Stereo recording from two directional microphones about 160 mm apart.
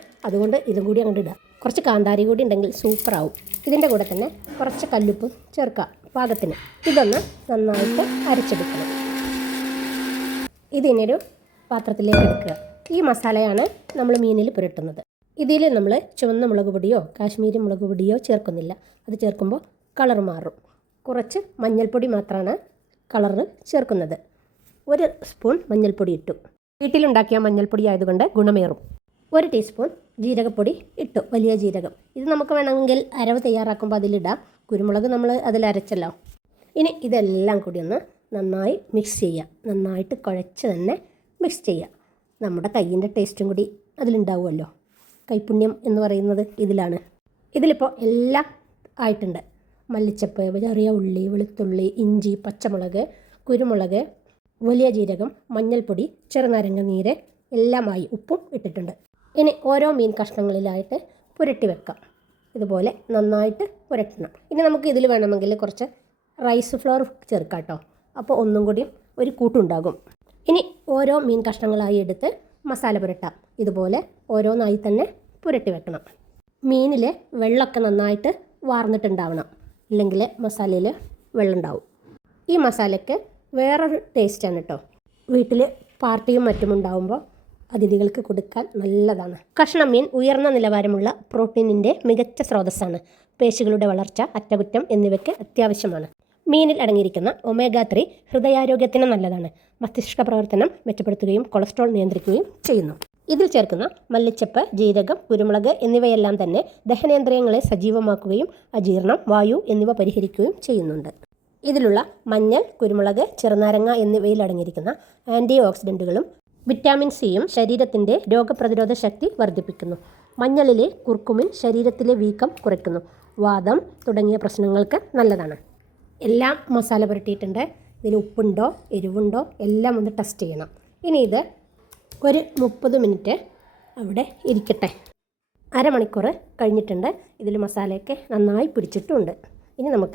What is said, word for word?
അതുകൊണ്ട് ഇതും കൂടി അങ്ങോട്ട് ഇടുക. കുറച്ച് കാന്താരി കൂടി ഉണ്ടെങ്കിൽ സൂപ്പറാവും. ഇതിൻ്റെ കൂടെ തന്നെ കുറച്ച് കല്ലുപ്പ് ചേർക്കുക പാകത്തിന്. ഇതൊന്ന് നന്നായിട്ട് അരച്ചെടുക്കണം. ഇതിനൊരു പാത്രത്തിലേക്ക് എടുക്കുക. ഈ മസാലയാണ് നമ്മൾ മീനിൽ പുരട്ടുന്നത്. ഇതിൽ നമ്മൾ ചുവന്ന മുളക് പൊടിയോ കാശ്മീരി മുളക് പൊടിയോ ചേർക്കുന്നില്ല. അത് ചേർക്കുമ്പോൾ കളർ മാറും. കുറച്ച് മഞ്ഞൾപ്പൊടി മാത്രമാണ് കളറ് ചേർക്കുന്നത്. ഒരു സ്പൂൺ മഞ്ഞൾപ്പൊടി ഇട്ടു. വീട്ടിലുണ്ടാക്കിയ മഞ്ഞൾപ്പൊടി ആയതുകൊണ്ട് ഗുണമേറും. ഒരു ടീസ്പൂൺ ജീരകപ്പൊടി ഇട്ടു, വലിയ ജീരകം. ഇത് നമുക്ക് വേണമെങ്കിൽ അരവ് തയ്യാറാക്കുമ്പോൾ അതിലിടാം. കുരുമുളക് നമ്മൾ അതിൽ അരച്ചല്ലോ. ഇനി ഇതെല്ലാം കൂടി ഒന്ന് നന്നായി മിക്സ് ചെയ്യുക. നന്നായിട്ട് കുഴച്ച് തന്നെ മിക്സ് ചെയ്യുക. നമ്മുടെ കയ്യിൻ്റെ ടേസ്റ്റും കൂടി അതിലുണ്ടാവുമല്ലോ. കൈപ്പുണ്യം എന്ന് പറയുന്നത് ഇതിലാണ്. ഇതിലിപ്പോൾ എല്ലാം ആയിട്ടുണ്ട്. മല്ലിച്ചപ്പ്, ചെറിയ ഉള്ളി, വെളുത്തുള്ളി, ഇഞ്ചി, പച്ചമുളക്, കുരുമുളക്, വലിയ ജീരകം, മഞ്ഞൾപ്പൊടി, ചെറുനാരങ്ങ നീര് എല്ലാമായി ഉപ്പും ഇട്ടിട്ടുണ്ട്. ഇനി ഓരോ മീൻ കഷ്ണങ്ങളിലായിട്ട് പുരട്ടി വെക്കാം. ഇതുപോലെ നന്നായിട്ട് പുരട്ടണം. ഇനി നമുക്ക് ഇതിൽ വേണമെങ്കിൽ കുറച്ച് റൈസ് ഫ്ലോർ ചേർക്കാം കേട്ടോ. അപ്പോൾ ഒന്നും കൂടിയും ഒരു കൂട്ടുണ്ടാകും. ഇനി ഓരോ മീൻ കഷ്ണങ്ങളായി എടുത്ത് മസാല പുരട്ടാം. ഇതുപോലെ ഓരോന്നായി തന്നെ പുരട്ടി വെക്കണം. മീനിൽ വെള്ളമൊക്കെ നന്നായിട്ട് വാർന്നിട്ടുണ്ടാവണം, ഇല്ലെങ്കിൽ മസാലയിൽ വെള്ളം ഉണ്ടാവും. ഈ മസാലയ്ക്ക് വേറൊരു ടേസ്റ്റാണ് കേട്ടോ. വീട്ടിൽ പാർട്ടിയും മറ്റും ഉണ്ടാവുമ്പോൾ അതിഥികൾക്ക് കൊടുക്കാൻ നല്ലതാണ്. കഷ്ണം മീൻ ഉയർന്ന നിലവാരമുള്ള പ്രോട്ടീനിൻ്റെ മികച്ച സ്രോതസ്സാണ്. പേശികളുടെ വളർച്ച, അറ്റകുറ്റം എന്നിവയ്ക്ക് അത്യാവശ്യമാണ്. മീനിൽ അടങ്ങിയിരിക്കുന്ന ഒമേഗ ത്രീ ഹൃദയാരോഗ്യത്തിന് നല്ലതാണ്. മസ്തിഷ്ക പ്രവർത്തനം മെച്ചപ്പെടുത്തുകയും കൊളസ്ട്രോൾ നിയന്ത്രിക്കുകയും ചെയ്യുന്നു. ഇതിൽ ചേർക്കുന്ന മല്ലിച്ചപ്പ്, ജീരകം, കുരുമുളക് എന്നിവയെല്ലാം തന്നെ ദഹനേന്ദ്രിയങ്ങളെ സജീവമാക്കുകയും അജീർണം, വായു എന്നിവ പരിഹരിക്കുകയും ചെയ്യുന്നുണ്ട്. ഇതിലുള്ള മഞ്ഞൾ, കുരുമുളക്, ചെറുനാരങ്ങ എന്നിവയിൽ അടങ്ങിയിരിക്കുന്ന ആൻറ്റി ഓക്സിഡൻറ്റുകളും വിറ്റാമിൻ സിയും ശരീരത്തിൻ്റെ രോഗപ്രതിരോധ ശക്തി വർദ്ധിപ്പിക്കുന്നു. മഞ്ഞളിലെ കുർക്കുമിൻ ശരീരത്തിലെ വീക്കം കുറയ്ക്കുന്നു. വാദം തുടങ്ങിയ പ്രശ്നങ്ങൾക്ക് നല്ലതാണ്. എല്ലാം മസാല പുരട്ടിയിട്ടുണ്ട്. ഇതിൽ ഉപ്പുണ്ടോ എരിവുണ്ടോ എല്ലാം ഒന്ന് ടെസ്റ്റ് ചെയ്യണം. ഇനി ഇത് ഒരു മുപ്പത് മിനിറ്റ് അവിടെ ഇരിക്കട്ടെ. അരമണിക്കൂർ കഴിഞ്ഞിട്ടുണ്ട്. ഇതിൽ മസാലയൊക്കെ നന്നായി പിടിച്ചിട്ടുമുണ്ട്. ഇനി നമുക്ക്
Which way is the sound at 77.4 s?
35° right (ahead or behind).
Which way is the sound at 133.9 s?
35° right (ahead or behind).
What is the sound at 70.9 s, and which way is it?
A woman's voice, 25° right (ahead or behind).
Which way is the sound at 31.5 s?
15° right (ahead or behind).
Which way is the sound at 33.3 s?
20° right (ahead or behind).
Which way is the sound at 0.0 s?
15° right (ahead or behind).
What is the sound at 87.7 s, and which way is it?
A woman's voice, 30° right (ahead or behind).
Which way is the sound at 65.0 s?
25° right (ahead or behind).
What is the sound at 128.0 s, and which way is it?
Speech, 15° right (ahead or behind).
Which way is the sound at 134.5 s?
20° right (ahead or behind).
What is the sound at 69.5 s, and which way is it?
A woman's voice, 20° right (ahead or behind).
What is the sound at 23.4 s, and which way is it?
A woman's voice, 20° right (ahead or behind).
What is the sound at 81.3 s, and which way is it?
A woman's voice, 10° right (ahead or behind).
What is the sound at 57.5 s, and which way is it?
A woman's voice, 20° right (ahead or behind).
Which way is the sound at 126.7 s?
25° right (ahead or behind).